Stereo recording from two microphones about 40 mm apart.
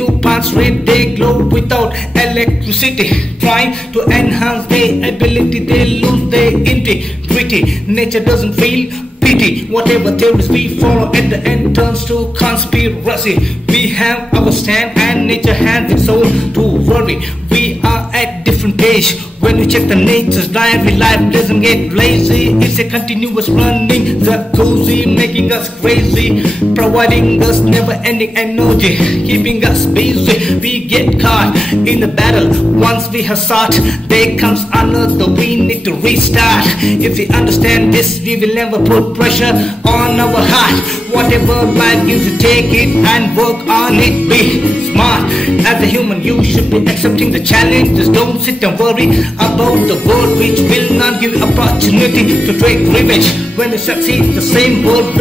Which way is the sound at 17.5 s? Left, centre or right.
Centre.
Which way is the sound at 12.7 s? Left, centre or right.
Centre.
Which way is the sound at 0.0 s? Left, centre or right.
Centre.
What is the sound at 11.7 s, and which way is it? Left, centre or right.
Music, centre.